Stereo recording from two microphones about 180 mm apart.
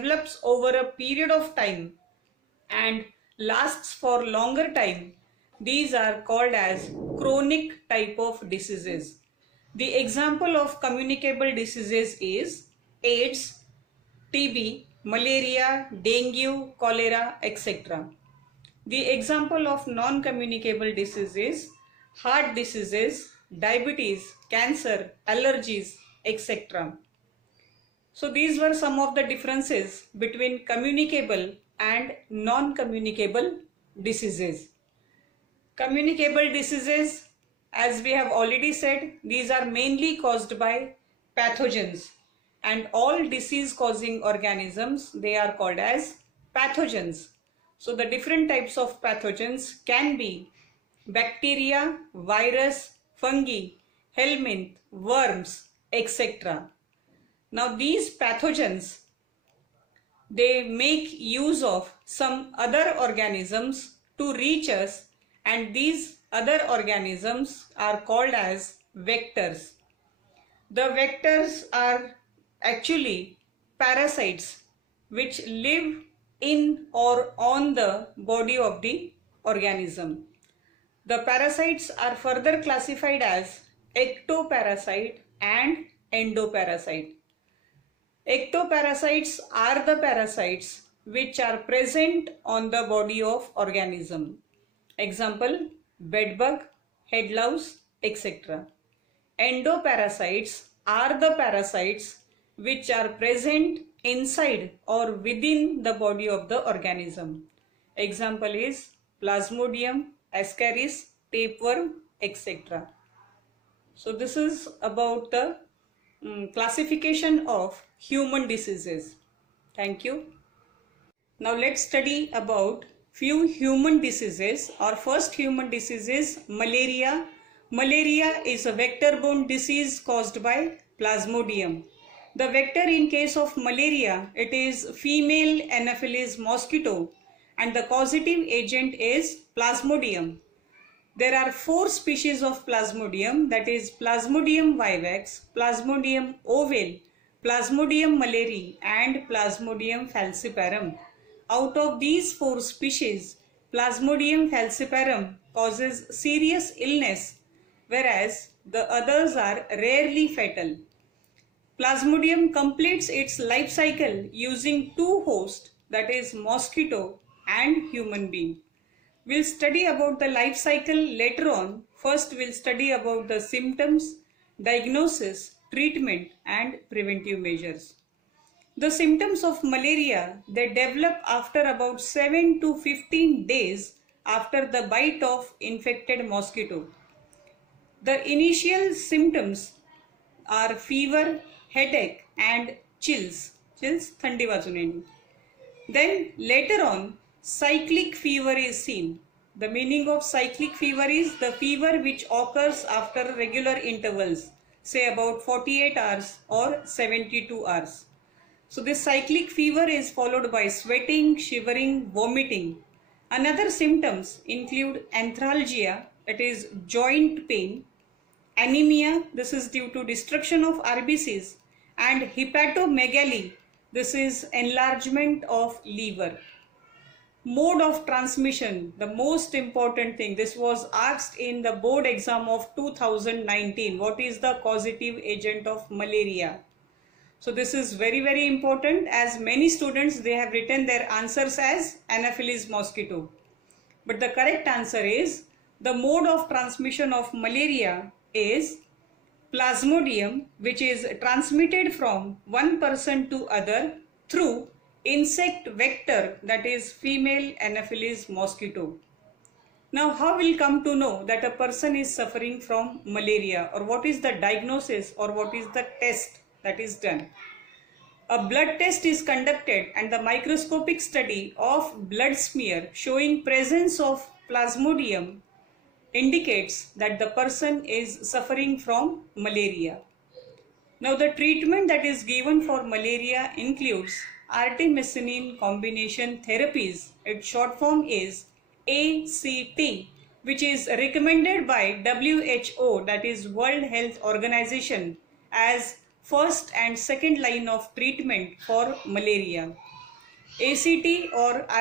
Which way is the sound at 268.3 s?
50° right (ahead or behind).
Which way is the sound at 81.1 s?
30° right (ahead or behind).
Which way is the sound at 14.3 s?
35° right (ahead or behind).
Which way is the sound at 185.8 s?
45° right (ahead or behind).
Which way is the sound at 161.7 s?
50° right (ahead or behind).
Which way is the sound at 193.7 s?
50° right (ahead or behind).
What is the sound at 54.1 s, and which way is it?
A woman's voice, 35° right (ahead or behind).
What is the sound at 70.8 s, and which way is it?
Speech, 40° right (ahead or behind).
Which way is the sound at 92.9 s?
30° right (ahead or behind).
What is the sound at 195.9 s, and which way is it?
A woman's voice, 50° right (ahead or behind).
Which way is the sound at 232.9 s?
50° right (ahead or behind).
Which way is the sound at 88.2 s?
30° right (ahead or behind).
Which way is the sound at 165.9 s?
50° right (ahead or behind).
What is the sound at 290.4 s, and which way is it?
A woman's voice, 50° right (ahead or behind).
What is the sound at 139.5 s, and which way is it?
A man's voice, 45° right (ahead or behind).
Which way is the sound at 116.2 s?
35° right (ahead or behind).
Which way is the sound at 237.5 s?
50° right (ahead or behind).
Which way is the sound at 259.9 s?
50° right (ahead or behind).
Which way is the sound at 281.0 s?
50° right (ahead or behind).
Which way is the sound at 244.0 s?
50° right (ahead or behind).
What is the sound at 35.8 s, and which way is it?
Speech, 35° right (ahead or behind).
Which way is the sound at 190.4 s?
45° right (ahead or behind).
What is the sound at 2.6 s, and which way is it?
A woman's voice, 35° right (ahead or behind).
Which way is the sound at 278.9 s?
50° right (ahead or behind).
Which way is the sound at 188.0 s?
50° right (ahead or behind).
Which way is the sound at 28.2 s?
35° right (ahead or behind).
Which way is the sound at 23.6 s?
35° right (ahead or behind).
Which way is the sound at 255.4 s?
50° right (ahead or behind).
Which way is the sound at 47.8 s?
35° right (ahead or behind).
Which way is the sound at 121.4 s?
40° right (ahead or behind).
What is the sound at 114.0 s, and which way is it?
A woman's voice, 35° right (ahead or behind).